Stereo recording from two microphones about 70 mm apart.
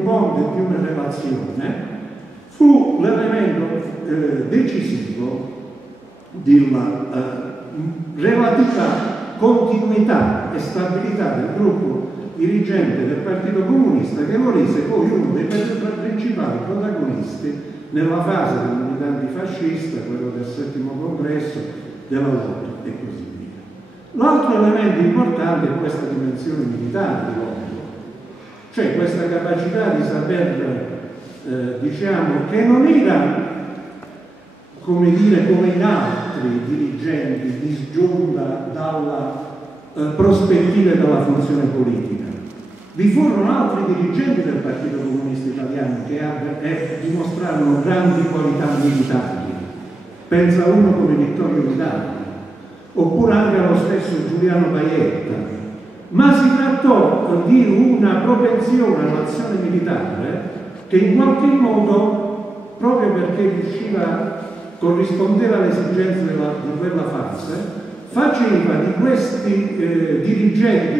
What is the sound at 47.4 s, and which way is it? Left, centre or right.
A man's voice, centre.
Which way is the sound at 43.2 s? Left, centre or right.
Centre.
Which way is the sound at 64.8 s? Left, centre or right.
Centre.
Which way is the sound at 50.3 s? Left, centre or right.
Centre.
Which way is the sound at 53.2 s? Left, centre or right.
Centre.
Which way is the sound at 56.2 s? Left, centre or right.
Centre.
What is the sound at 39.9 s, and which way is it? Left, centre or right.
A man's voice, centre.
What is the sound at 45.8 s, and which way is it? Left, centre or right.
A man's voice, centre.